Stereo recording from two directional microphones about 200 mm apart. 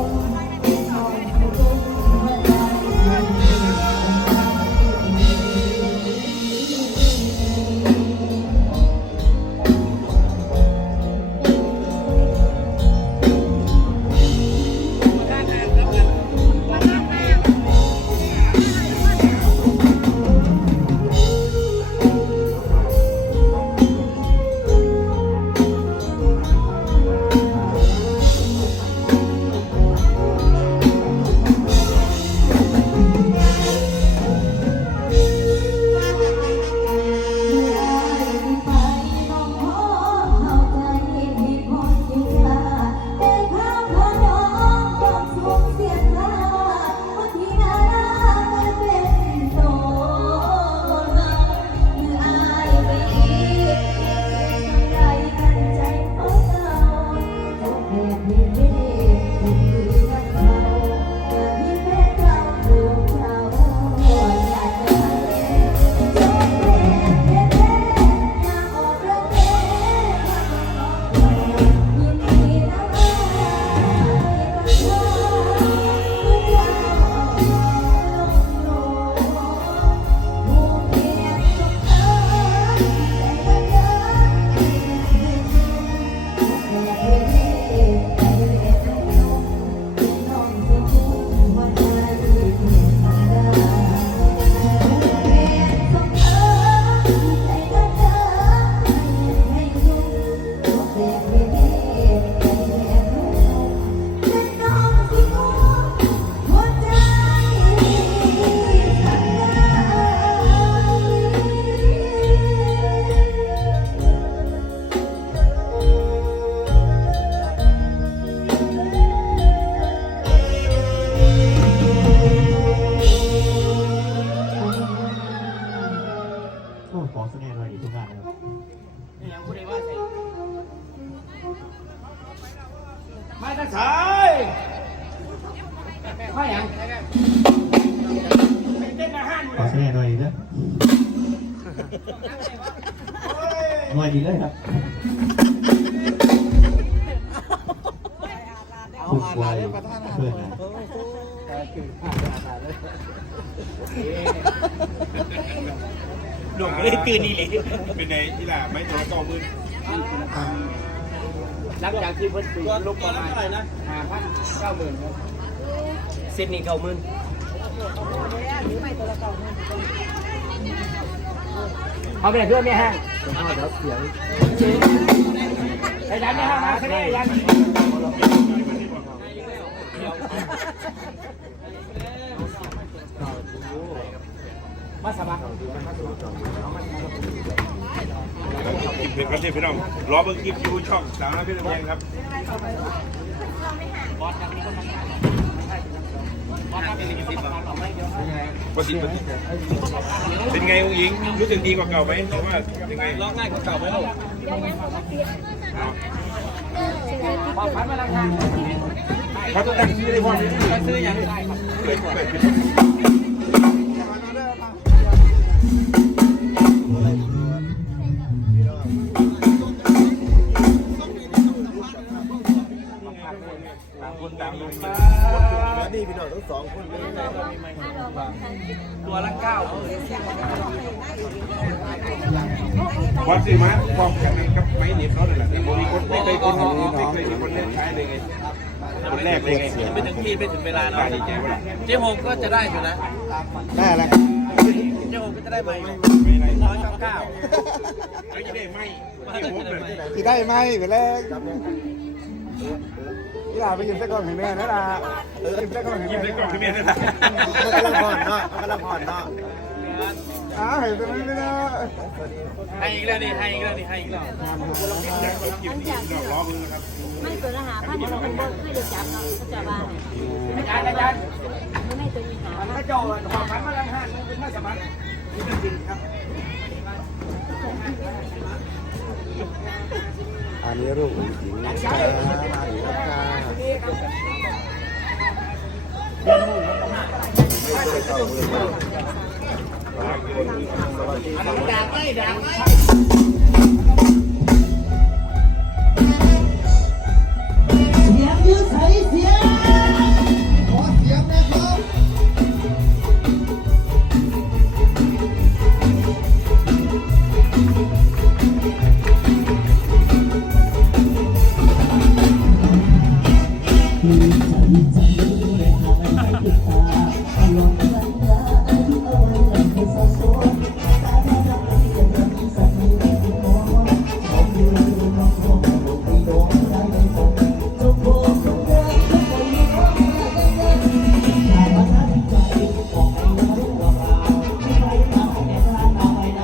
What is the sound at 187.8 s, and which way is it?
Speech, 50° right (ahead or behind).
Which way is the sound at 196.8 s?
55° right (ahead or behind).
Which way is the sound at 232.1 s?
55° right (ahead or behind).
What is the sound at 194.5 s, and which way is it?
Speech, 55° right (ahead or behind).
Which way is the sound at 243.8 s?
45° left (ahead or behind).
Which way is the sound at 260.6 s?
15° left (ahead or behind).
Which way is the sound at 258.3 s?
Centre (ahead or behind).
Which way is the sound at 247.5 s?
50° left (ahead or behind).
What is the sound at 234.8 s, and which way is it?
Speech, 55° right (ahead or behind).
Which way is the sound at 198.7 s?
55° right (ahead or behind).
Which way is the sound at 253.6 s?
15° left (ahead or behind).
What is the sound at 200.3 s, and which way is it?
Speech, 55° right (ahead or behind).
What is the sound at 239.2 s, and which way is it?
Speech, 55° right (ahead or behind).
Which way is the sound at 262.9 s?
60° right (ahead or behind).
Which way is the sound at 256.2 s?
55° right (ahead or behind).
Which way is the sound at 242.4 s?
55° right (ahead or behind).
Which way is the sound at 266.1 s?
50° right (ahead or behind).